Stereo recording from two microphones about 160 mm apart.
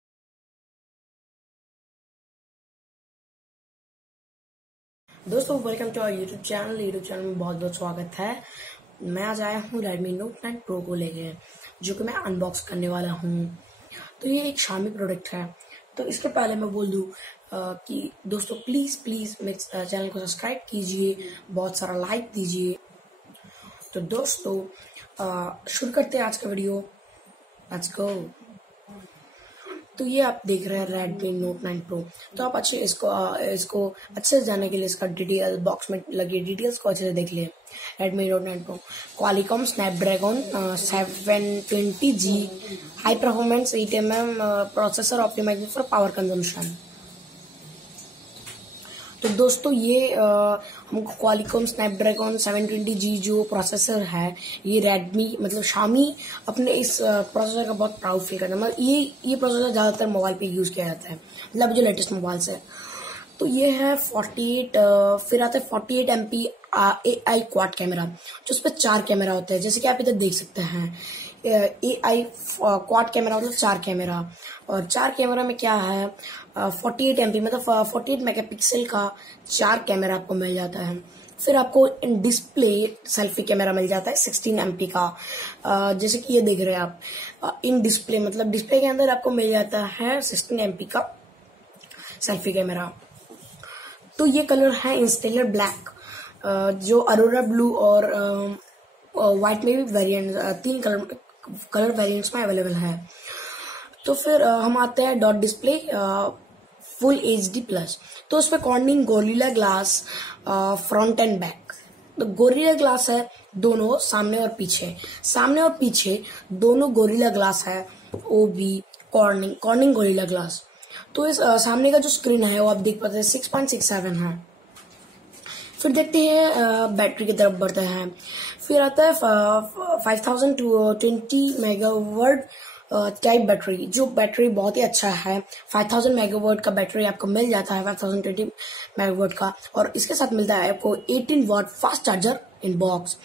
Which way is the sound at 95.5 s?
20° right (ahead or behind).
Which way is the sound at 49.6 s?
20° right (ahead or behind).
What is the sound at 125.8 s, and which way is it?
Speech, 30° right (ahead or behind).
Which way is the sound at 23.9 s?
15° right (ahead or behind).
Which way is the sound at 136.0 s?
30° right (ahead or behind).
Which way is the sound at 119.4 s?
25° right (ahead or behind).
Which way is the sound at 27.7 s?
20° right (ahead or behind).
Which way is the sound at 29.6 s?
25° right (ahead or behind).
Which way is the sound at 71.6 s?
20° right (ahead or behind).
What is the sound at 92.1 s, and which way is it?
A woman's voice, 15° right (ahead or behind).